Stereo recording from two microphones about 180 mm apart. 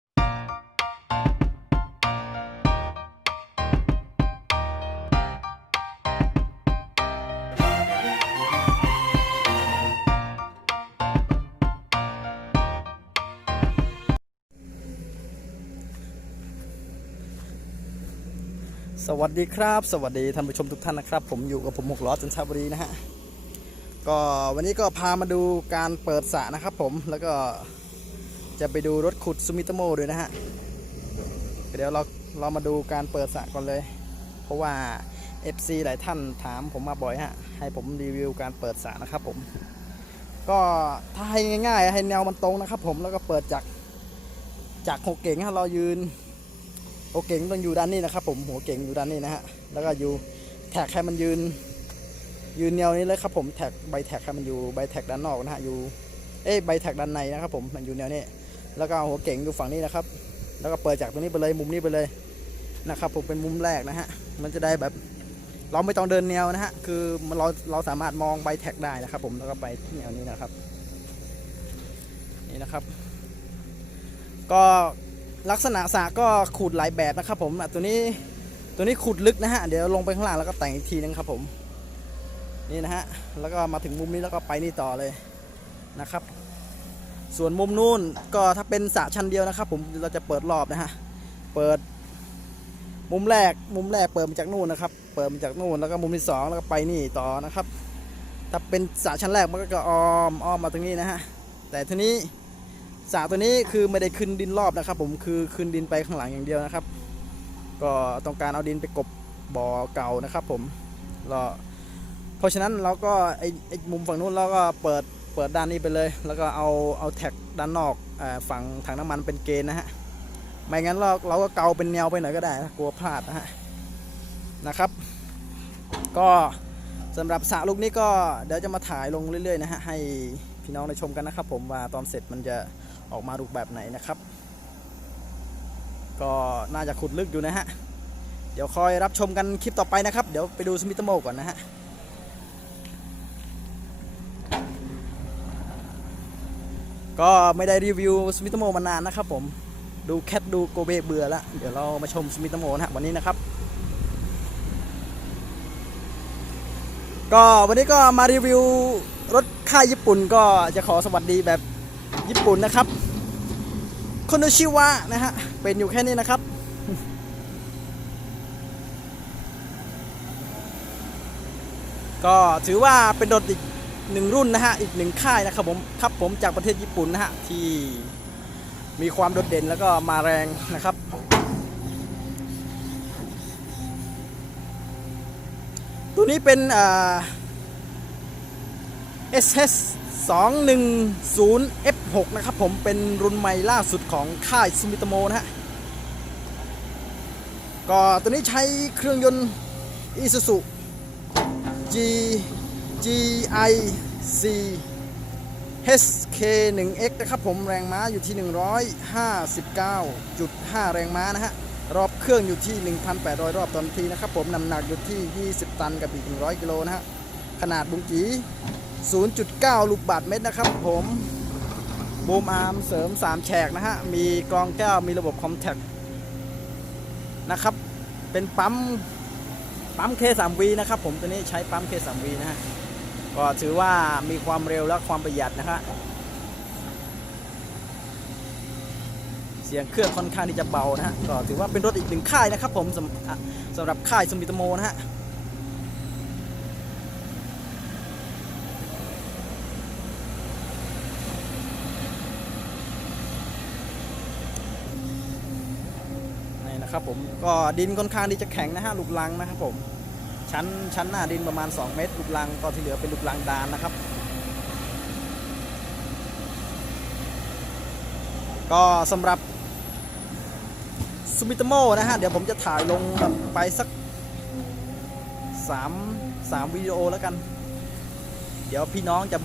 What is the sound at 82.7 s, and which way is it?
Speech, centre (ahead or behind).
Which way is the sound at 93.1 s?
5° right (ahead or behind).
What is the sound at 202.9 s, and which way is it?
Speech, centre (ahead or behind).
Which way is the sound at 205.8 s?
Centre (ahead or behind).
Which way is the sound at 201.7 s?
Centre (ahead or behind).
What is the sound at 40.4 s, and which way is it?
Speech, 5° left (ahead or behind).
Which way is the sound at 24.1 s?
Centre (ahead or behind).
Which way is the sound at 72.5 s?
Centre (ahead or behind).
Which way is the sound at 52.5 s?
Centre (ahead or behind).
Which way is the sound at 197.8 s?
Centre (ahead or behind).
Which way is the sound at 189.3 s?
5° right (ahead or behind).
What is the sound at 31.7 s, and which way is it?
Speech, centre (ahead or behind).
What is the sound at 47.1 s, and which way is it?
Speech, centre (ahead or behind).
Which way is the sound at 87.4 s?
5° right (ahead or behind).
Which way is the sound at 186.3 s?
Centre (ahead or behind).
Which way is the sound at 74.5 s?
Centre (ahead or behind).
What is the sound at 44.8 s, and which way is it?
Speech, centre (ahead or behind).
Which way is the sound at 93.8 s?
25° right (ahead or behind).